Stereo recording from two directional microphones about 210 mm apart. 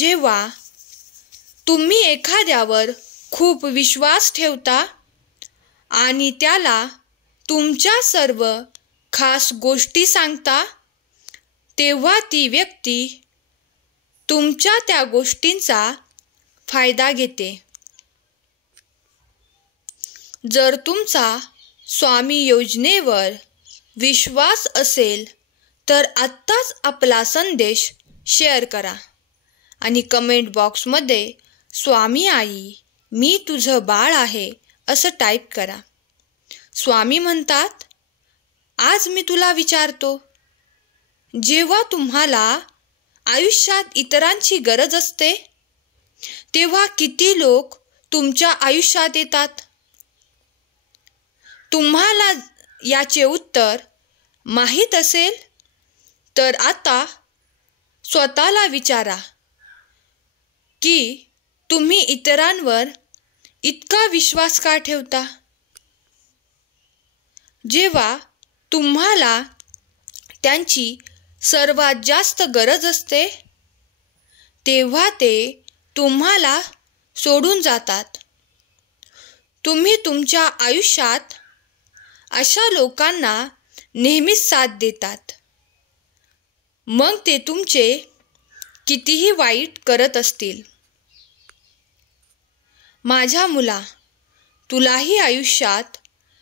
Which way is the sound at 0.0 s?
45° left (ahead or behind).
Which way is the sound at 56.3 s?
50° left (ahead or behind).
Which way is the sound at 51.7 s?
45° left (ahead or behind).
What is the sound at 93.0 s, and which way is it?
A woman's voice, 45° left (ahead or behind).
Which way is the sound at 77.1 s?
45° left (ahead or behind).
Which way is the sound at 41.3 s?
45° left (ahead or behind).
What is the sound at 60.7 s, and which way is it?
A woman's voice, 45° left (ahead or behind).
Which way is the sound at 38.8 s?
45° left (ahead or behind).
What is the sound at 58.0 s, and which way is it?
A woman's voice, 45° left (ahead or behind).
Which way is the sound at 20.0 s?
45° left (ahead or behind).